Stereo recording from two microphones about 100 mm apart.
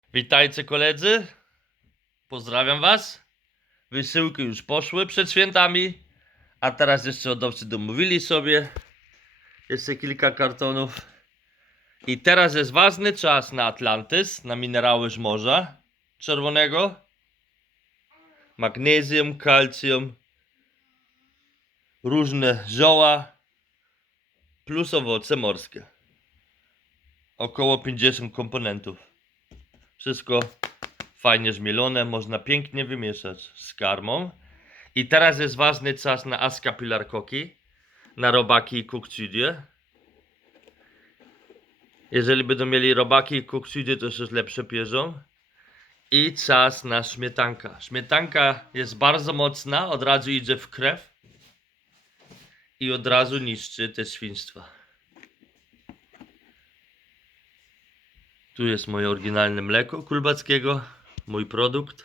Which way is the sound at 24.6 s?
5° left (ahead or behind).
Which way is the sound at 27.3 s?
20° left (ahead or behind).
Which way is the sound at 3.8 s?
25° left (ahead or behind).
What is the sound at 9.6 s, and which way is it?
Speech, 30° right (ahead or behind).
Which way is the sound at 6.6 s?
30° left (ahead or behind).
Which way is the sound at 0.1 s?
5° left (ahead or behind).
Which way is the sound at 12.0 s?
5° left (ahead or behind).